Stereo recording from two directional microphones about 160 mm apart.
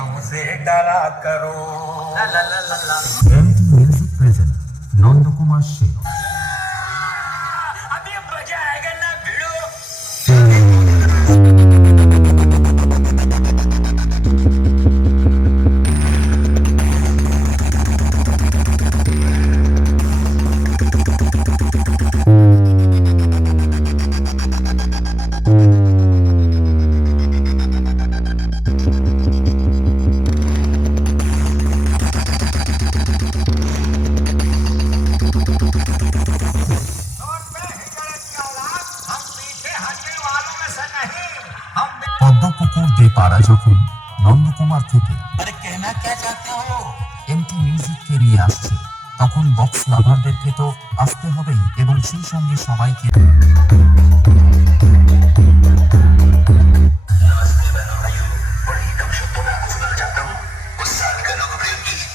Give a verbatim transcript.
उसे डरा करो ला ला ला ला ला म्यूजिक प्रेजेंट नंदकुमार शेख अभी मजा आएगा ना भिड़ो যখন নন্দকুমার থেকে আরে कहना क्या चाहते हो এমটি মিউজিক কে নিয়ে আসছে তখন বক্স লাভারদেরকে তো আসতে হবে এবং সেই সঙ্গে সবাইকে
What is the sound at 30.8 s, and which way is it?
Music, 30° right (ahead or behind).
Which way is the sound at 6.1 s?
25° left (ahead or behind).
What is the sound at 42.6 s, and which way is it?
Speech, centre (ahead or behind).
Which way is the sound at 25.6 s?
10° right (ahead or behind).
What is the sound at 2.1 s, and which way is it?
Music, 15° left (ahead or behind).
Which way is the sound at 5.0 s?
20° left (ahead or behind).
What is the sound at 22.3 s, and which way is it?
Music, 15° right (ahead or behind).